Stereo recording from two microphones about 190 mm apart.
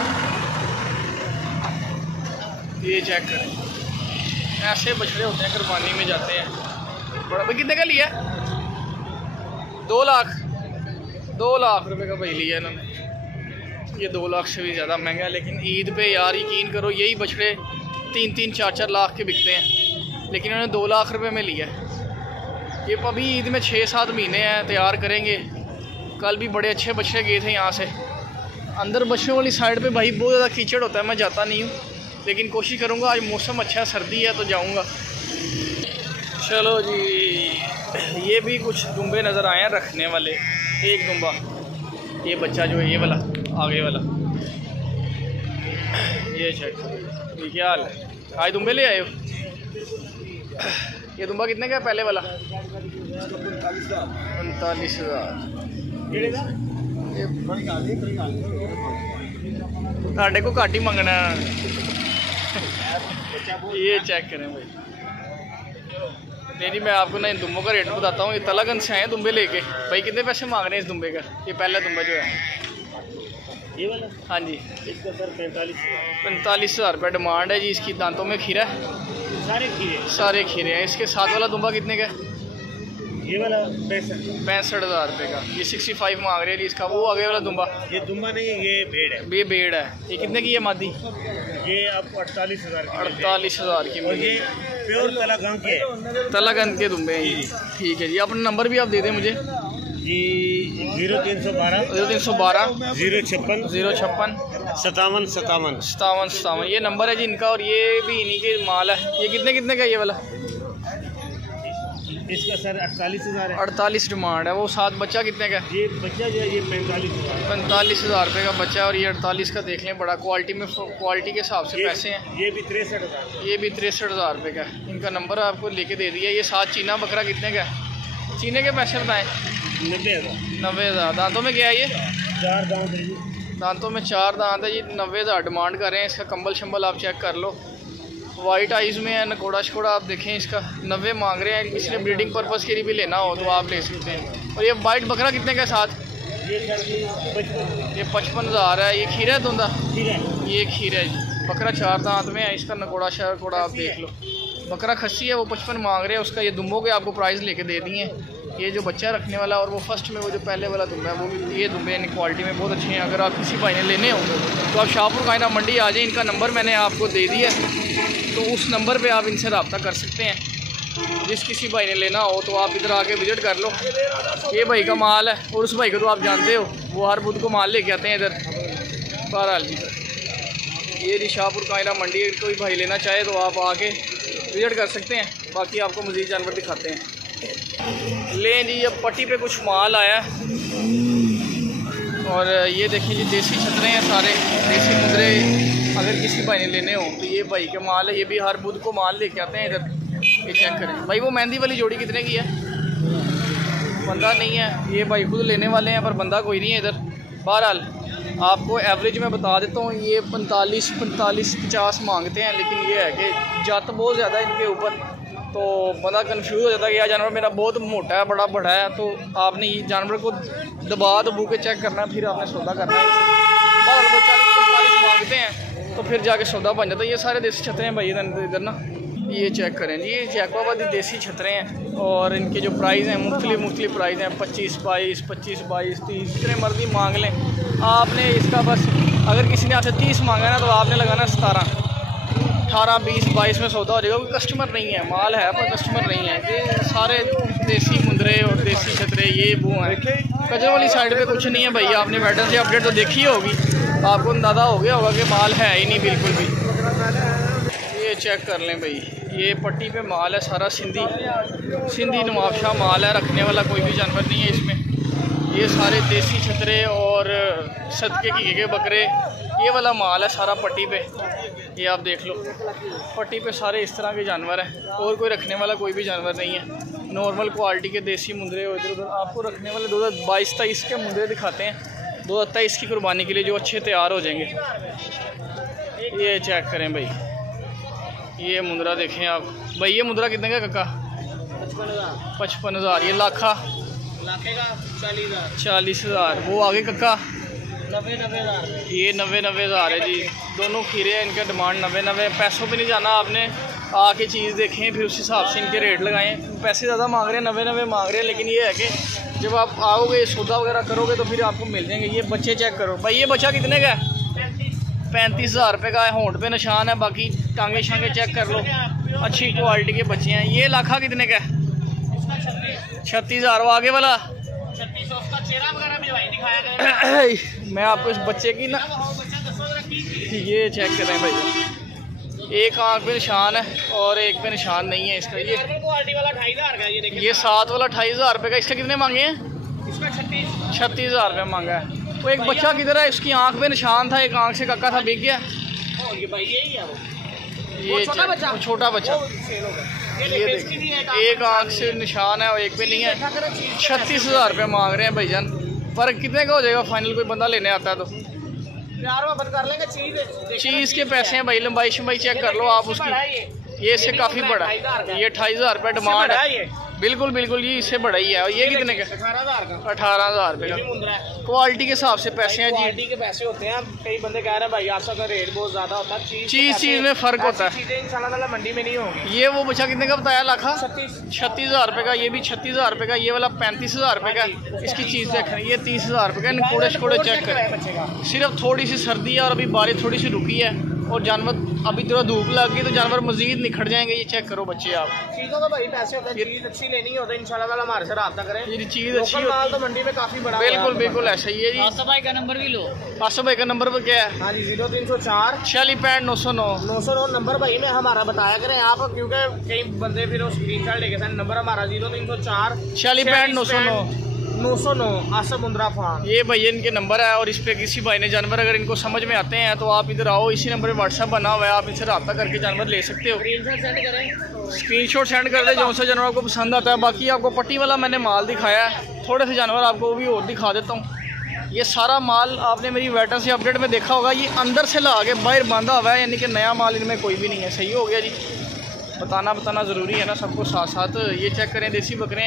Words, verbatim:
ये चेक करें, ऐसे बछड़े होते हैं कुर्बानी में जाते हैं। बड़ा भाई कितने का लिया? दो लाख दो लाख रुपए का भाई लिया इन्होंने। ये दो लाख से भी ज़्यादा महंगा है, लेकिन ईद पे यार यकीन करो यही बछड़े तीन तीन चार चार लाख के बिकते हैं, लेकिन इन्होंने दो लाख रुपए में लिया है। ये अभी ईद में छः सात महीने हैं, तैयार करेंगे। कल भी बड़े अच्छे बछड़े गए थे यहाँ से। अंदर बछड़ों वाली साइड पे भाई बहुत ज़्यादा कीचड़ होता है, मैं जाता नहीं हूँ, लेकिन कोशिश करूँगा। आज मौसम अच्छा है, सर्दी है तो जाऊँगा। चलो जी, ये भी कुछ दुम्बे नज़र आए हैं रखने वाले। एक दुम्बा, ये बच्चा जो है ये वाला आगे वाला, ये चेक, ये क्या हाल है? आज दुम्बे ले आए हो? ये दुम्बा कितने का है पहले वाला? उनतालीस हज़ार। साढ़े को घट ही मंगना। ये चेक करें भाई। नहीं जी, मैं आपको ना इन दुम्बों का रेट बताता हूँ। ये तलागंज से आए हैं दुम्बे लेके। भाई कितने पैसे मांग रहे हैं इस दुम्बे का? ये पहला दुम्बा जो है ये वाला, हाँ जी, इसका सर पैंतालीस पैंतालीस हज़ार रुपये डिमांड है जी। इसकी दांतों में खीरा है, सारे खीरे सारे खीरे हैं। इसके साथ वाला दुम्बा कितने का है? ये वाला पैंसठ पैंसठ हज़ार रुपये का। ये सिक्सटी फाइव मांग रहे हैं जी इसका। वो आगे वाला दुम्बा, ये दुम्बा नहीं है, ये भेड़ है। ये भेड़ है। ये कितने की है मादी? ये आपको अड़तालीस हज़ार अड़तालीस हज़ार की। और ये प्योर तलागंज के तलागंज के दुम्बे हैं जी। ठीक है जी, अपना नंबर भी आप दे दें मुझे जी। जीरो तीन सौ बारह जीरो तीन सौ बारह जीरो छप्पन जीरो छप्पन सतावन सतावन सतावन सतावन ये नंबर है जी इनका। और ये भी इन्हीं के माल है। ये कितने कितने का ये वाला? इसका सर अड़तालीस हज़ार है। अड़तालीस डिमांड है। वो सात बच्चा कितने का? ये बच्चा जो है ये पैंतालीस हज़ार पैंतालीस हज़ार रुपये का बच्चा। और ये अड़तालीस का देख लें, बड़ा क्वालिटी में, क्वालिटी के हिसाब से पैसे हैं। ये भी तिरसठ हज़ार ये भी तिरसठ हज़ार रुपये का। इनका नंबर आपको लेके दे दिया। ये सात चीना बकरा कितने का है? चीने के पैसे बताएं। नब्बे हज़ार नब्बे हज़ार दांतों में क्या है? ये चार दांत है जी। दांतों में चार दांत है जी। नब्बे हज़ार डिमांड कर रहे हैं। इसका कंबल शंबल आप चेक कर लो। वाइट आइज़ में है, नकोड़ा शकोड़ा आप देखें। इसका नब्बे मांग रहे हैं। इसलिए ब्रीडिंग पर्पज़ के लिए भी लेना हो तो आप ले सकते हैं। और ये वाइट बकरा कितने का साथ? ये ये पचपन हज़ार है। ये खीरा है दोंदा? ये खीरा है जी। बकरा चार दांत में है। इसका नकोड़ा शकोड़ा आप देख लो। बकरा खस्सी है, वो पचपन मांग रहे हैं उसका। ये दुम्बों के आपको प्राइस लेके दे दिए। ये जो बच्चा रखने वाला और वो फर्स्ट में वो जो पहले वाला दुम्बा है, वो भी ये दुम्बे इन क्वालिटी में बहुत अच्छे हैं। अगर आप किसी भाई ने लेने हो तो आप शाहपुर कायना मंडी आ जाएँ। इनका नंबर मैंने आपको दे दिया, तो उस नंबर पे आप इनसे रब्ता कर सकते हैं। जिस किसी भाई ने लेना हो तो आप इधर आके विज़िट कर लो। ये भाई का माल है, और उस भाई को तो आप जानते हो, वो हर बुध को माल लेके आते हैं इधर। बहरहाल जी, ये जी शाहपुर कायना मंडी। कोई भाई लेना चाहे तो आप आके विज़िट कर सकते हैं। बाकी आपको मज़ीद जानवर दिखाते हैं। लें जी, अब पट्टी पे कुछ माल आया और ये देखें जी देसी छतरे हैं सारे, देसी मुद्रे। अगर किसी भाई ने लेने हो तो ये भाई का माल है। ये भी हर बुध को माल लेके आते हैं इधर। ये चेक करें भाई। वो मेहंदी वाली जोड़ी कितने की है? बंदा नहीं है, ये भाई खुद लेने वाले हैं, पर बंदा कोई नहीं है इधर। बहरहाल आपको एवरेज में बता देता हूँ, ये पैंतालीस पैंतालीस पचास मांगते हैं। लेकिन ये है कि जात बहुत ज़्यादा इनके ऊपर, तो बंदा कंफ्यूज हो जाता है कि यह जानवर मेरा बहुत मोटा है, बड़ा बड़ा है। तो आपने ये जानवर को दबा दबू के चेक करना है, फिर आपने सौदा करना है। बहरहाल वो चालीस पैंतालीस मांगते हैं तो फिर जाके सौदा बन जाता है। ये सारे देसी छतरे हैं भाई इधर ना। ये चेक करें जी, ये जैकोबादी देसी छतरे हैं और इनके जो प्राइस हैं मुख्तलिफ मुख्तलिफ प्राइस हैं। पच्चीस बाईस पच्चीस बीस बाईस तीस जितने मर्जी मांग लें आपने इसका। बस अगर किसी ने आपसे तीस मांगा ना तो आपने लगाना सतारह अठारह बीस बाईस में सौदा हो जाएगा। कोई कस्टमर नहीं है, माल है पर कस्टमर नहीं है। ये सारे देसी मुंदरे और देसी छतरे ये वो हैं। कजर वाली साइड पे कुछ नहीं है भाई। आपने वेडनेसडे अपडेट तो देखी होगी, आपको अंदाज़ा हो गया होगा कि माल है ही नहीं बिल्कुल भी। ये चेक कर लें भाई, ये पट्टी पे माल है सारा सिंधी सिंधी नवाबशाह माल है। रखने वाला कोई भी जानवर नहीं है इसमें। ये सारे देसी छतरे और सदके की के बकरे ये वाला माल है सारा पट्टी पे। ये आप देख लो पट्टी पे सारे इस तरह के जानवर हैं और कोई रखने वाला कोई भी जानवर नहीं है। नॉर्मल क्वालिटी के देसी मुंदरे और इधर उधर आपको रखने वाले दो हज़ार बाईस तेईस के मुंदरे दिखाते हैं, दो हज़ार तेईस की कुर्बानी के लिए जो अच्छे तैयार हो जाएंगे। ये चेक करें भाई, ये मुंदरा देखें आप भाई। ये मुंदरा कितने का काका? पचपन हज़ार। ये लाखा लाखे का चालीस हज़ार चालीस हज़ार वो आगे काका नब्बे नब्बे हज़ार। ये नब्बे नब्बे हज़ार है जी। दोनों खीरे हैं, इनका डिमांड नब्बे नब्बे। पैसों पे नहीं जाना आपने, आके चीज़ देखें फिर उस हिसाब से इनके रेट लगाएं। पैसे ज़्यादा मांग रहे हैं, नब्बे नब्बे मांग रहे हैं, लेकिन ये है कि जब आप आओगे सौदा वगैरह करोगे तो फिर आपको मिल जाएंगे। ये बच्चे चेक करो भाई, ये बच्चा कितने का है? पैंतीस हज़ार रुपये का है। होंठ पे निशान है, बाकी टांगे शांगे चेक कर लो, अच्छी क्वालिटी के बच्चे हैं। ये लाखा कितने का है? छत्तीस हज़ार। वो आगे वाला मैं आपको इस बच्चे की ना ये चेक कर रहे हैं भाई, एक आँख पे निशान है और एक पे निशान नहीं है इसका। ये क्वालिटी वाला ढाई हज़ार का। ये देखिए, ये सात वाला ढाई हज़ार रुपये का। इसका कितने मांगे हैं? इसका छत्तीस छत्तीस हज़ार रुपये मांगा है। वो एक बच्चा किधर है? उसकी आँख पे निशान था, एक आँख से काका था, बिक गया। ये भाई यही है वो, ये छोटा बच्चा छोटा बच्चा ये देखिए, एक आँख से निशान है और एक पे नहीं है। छत्तीस हज़ार रुपये मांग रहे हैं भाईजान। फ़र्क कितने का हो जाएगा फाइनल? कोई बंदा लेने आता है तो प्यार में बंद कर लेंगे। चीज़ चीज़ के पैसे हैं भाई, लंबाई शंबाई चेक कर लो आप उसकी। ये इससे काफ़ी बड़ा है, ये अट्ठाईस हज़ार रुपये डिमांड है। बिल्कुल बिल्कुल, ये इससे बड़ा ही है। और ये कितने का? अठारह हज़ार का। अठारह हज़ार रुपये का। क्वालिटी के हिसाब से पैसे हैं जी, क्वालिटी के पैसे होते हैं। कई बंदे कह रहे हैं भाई आपका रेट बहुत ज़्यादा होता है। चीज़ चीज़ में फ़र्क होता है। चीज़ें इंशाल्लाह मंडी में नहीं होगी। ये वो बच्चा कितने का बताया? लाखा छत्तीस छत्तीस हज़ार रुपये का। ये भी छत्तीस हज़ार रुपये का। ये वाला पैंतीस हज़ार रुपये का। इसकी चीज़ देख रहे हैं, ये तीस हज़ार रुपये का। कोड़े छोड़े चेक करें। सिर्फ थोड़ी सी सर्दी है और अभी बारिश थोड़ी सी रुकी है और जानवर अभी थोड़ा धूप लग गई तो जानवर मजीद निखट जाएंगे। ये चेक करो बच्चे आप। चीज़ों का भाई पैसे होते हैं, चीज़ अच्छी लेनी होता है इंशाल्लाह ताला हमारे से राब्ता करें। ये चीज़ अच्छी माल तो मंडी में काफ़ी बड़ा। बिल्कुल बिल्कुल ऐसा ही है जी। आसफ भाई का नंबर भी लो। आसफ भाई का नंबर पर क्या है? हाँ जी, जीरो तीन सौ चार छियालीस पैंठ नौ सौ नौ नौ सौ नौ नंबर भाई में हमारा बताया करें आप, क्योंकि कई बंदे फिर स्क्रीन शॉट लेके थे। नंबर हमारा जीरो तीन सौ चार छियालीस पैंठ नौ सौ नौ नौ सौ नौ आसफ मुंदरा फार्म। ये भैया इनके नंबर है और इस पे किसी भाई ने जानवर अगर इनको समझ में आते हैं तो आप इधर आओ, इसी नंबर पे व्हाट्सएप बना हुआ है, आप इनसे रब्ता करके जानवर ले सकते हो। स्क्रीनशॉट सेंड कर दे जो सा जानवर आपको पसंद आता है। बाकी आपको पट्टी वाला मैंने माल दिखाया है, थोड़े से जानवर आपको वो भी और दिखा देता हूँ। ये सारा माल आपने मेरी वेडनेसडे अपडेट में देखा होगा, ये अंदर से ला के बाहर बांधा हुआ है, यानी कि नया माल इनमें कोई भी नहीं है। सही हो गया जी, बताना बताना ज़रूरी है ना सबको साथ साथ। ये चेक करें, देसी बकरे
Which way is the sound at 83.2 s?
50° right (ahead or behind).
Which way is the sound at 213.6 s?
25° right (ahead or behind).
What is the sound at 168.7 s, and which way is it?
Speech, 5° left (ahead or behind).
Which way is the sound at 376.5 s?
Centre (ahead or behind).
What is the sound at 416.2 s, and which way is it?
A man's voice, centre (ahead or behind).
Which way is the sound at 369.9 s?
5° right (ahead or behind).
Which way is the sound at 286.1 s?
10° right (ahead or behind).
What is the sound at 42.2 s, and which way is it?
A man's voice, 5° right (ahead or behind).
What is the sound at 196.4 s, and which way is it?
A man's voice, 5° right (ahead or behind).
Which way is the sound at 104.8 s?
45° right (ahead or behind).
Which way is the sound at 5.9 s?
5° right (ahead or behind).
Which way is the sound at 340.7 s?
5° right (ahead or behind).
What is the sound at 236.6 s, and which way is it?
Speech, 15° right (ahead or behind).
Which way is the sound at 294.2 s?
75° right (ahead or behind).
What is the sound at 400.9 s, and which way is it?
A man's voice, 5° right (ahead or behind).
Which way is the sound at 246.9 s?
5° right (ahead or behind).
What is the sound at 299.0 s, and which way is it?
A man's voice, 5° right (ahead or behind).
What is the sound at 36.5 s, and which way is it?
A man's voice, 10° right (ahead or behind).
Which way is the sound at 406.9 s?
15° left (ahead or behind).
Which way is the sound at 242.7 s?
10° right (ahead or behind).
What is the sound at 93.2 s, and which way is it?
Speech, 10° right (ahead or behind).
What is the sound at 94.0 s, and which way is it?
A man's voice, 70° right (ahead or behind).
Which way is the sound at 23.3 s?
Centre (ahead or behind).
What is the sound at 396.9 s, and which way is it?
A man's voice, 10° left (ahead or behind).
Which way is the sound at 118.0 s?
Centre (ahead or behind).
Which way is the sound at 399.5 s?
10° left (ahead or behind).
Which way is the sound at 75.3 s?
40° right (ahead or behind).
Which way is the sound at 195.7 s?
60° right (ahead or behind).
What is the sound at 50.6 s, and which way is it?
A man's voice, 10° right (ahead or behind).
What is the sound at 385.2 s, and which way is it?
A man's voice, 5° right (ahead or behind).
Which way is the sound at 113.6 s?
10° right (ahead or behind).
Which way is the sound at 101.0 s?
50° right (ahead or behind).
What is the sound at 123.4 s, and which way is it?
Speech, centre (ahead or behind).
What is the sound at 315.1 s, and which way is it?
Speech, 5° right (ahead or behind).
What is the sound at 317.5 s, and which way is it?
Speech, 5° left (ahead or behind).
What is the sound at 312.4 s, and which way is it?
Speech, 25° right (ahead or behind).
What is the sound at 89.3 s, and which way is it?
Speech, 10° right (ahead or behind).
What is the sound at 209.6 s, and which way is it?
A man's voice, 15° right (ahead or behind).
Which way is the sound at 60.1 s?
10° right (ahead or behind).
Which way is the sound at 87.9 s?
80° right.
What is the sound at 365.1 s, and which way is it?
Speech, 5° right (ahead or behind).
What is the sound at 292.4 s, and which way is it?
Speech, 5° right (ahead or behind).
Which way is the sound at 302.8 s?
10° right (ahead or behind).